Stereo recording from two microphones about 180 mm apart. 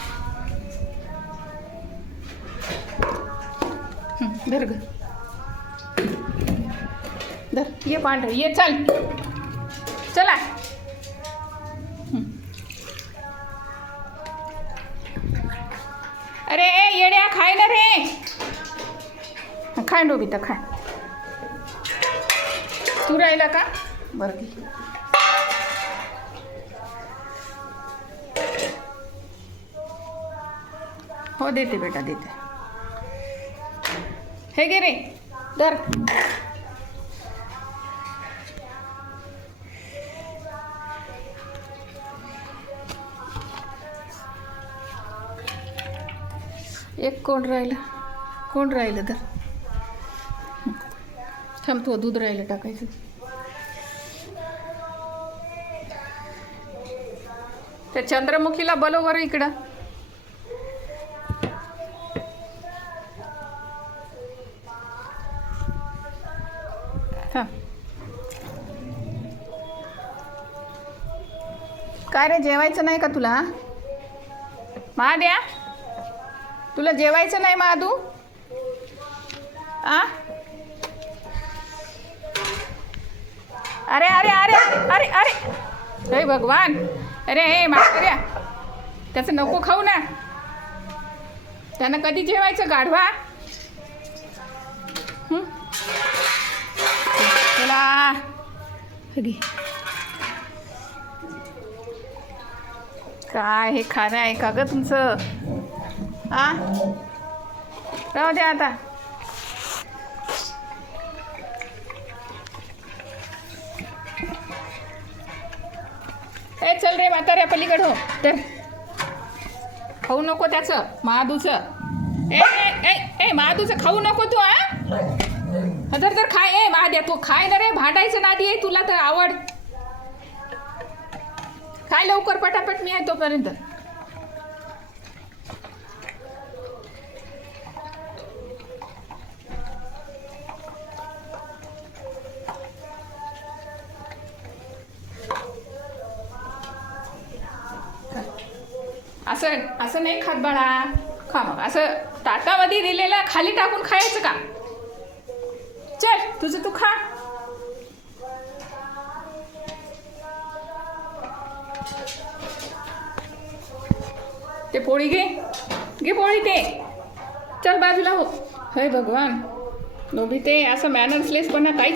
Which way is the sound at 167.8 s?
15° left (ahead or behind).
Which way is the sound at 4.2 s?
50° left (ahead or behind).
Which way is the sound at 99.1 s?
35° left (ahead or behind).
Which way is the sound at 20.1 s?
5° right (ahead or behind).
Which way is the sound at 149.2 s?
5° left (ahead or behind).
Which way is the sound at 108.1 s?
5° left (ahead or behind).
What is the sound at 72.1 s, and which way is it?
A woman's voice, 15° left (ahead or behind).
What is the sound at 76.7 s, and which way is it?
A woman's voice, 25° left (ahead or behind).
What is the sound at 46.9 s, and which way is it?
A woman's voice, 20° left (ahead or behind).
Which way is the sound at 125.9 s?
25° left (ahead or behind).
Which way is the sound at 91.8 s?
20° right (ahead or behind).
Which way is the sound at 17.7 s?
40° left (ahead or behind).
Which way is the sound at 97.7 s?
15° left (ahead or behind).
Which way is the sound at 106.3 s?
Centre (ahead or behind).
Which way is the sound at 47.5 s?
5° right (ahead or behind).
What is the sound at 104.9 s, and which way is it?
Music, 10° left (ahead or behind).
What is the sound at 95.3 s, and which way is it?
Speech, 25° left (ahead or behind).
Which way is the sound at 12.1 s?
30° left (ahead or behind).